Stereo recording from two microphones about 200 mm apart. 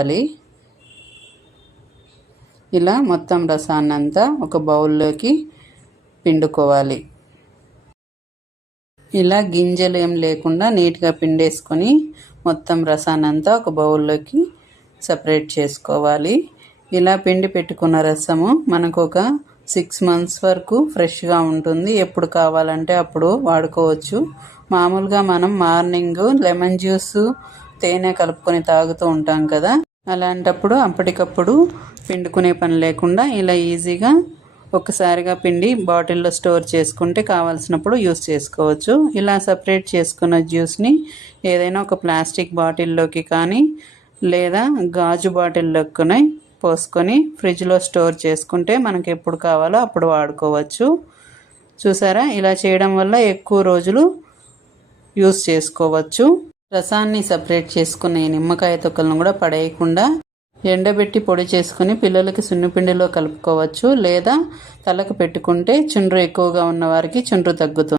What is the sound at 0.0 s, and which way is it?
Speech, 20° right (ahead or behind).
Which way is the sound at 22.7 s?
15° right (ahead or behind).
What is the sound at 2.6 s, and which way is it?
Speech, 20° right (ahead or behind).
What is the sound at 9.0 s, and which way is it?
Speech, 15° right (ahead or behind).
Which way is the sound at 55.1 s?
15° right (ahead or behind).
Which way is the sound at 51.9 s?
20° right (ahead or behind).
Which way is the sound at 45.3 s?
20° right (ahead or behind).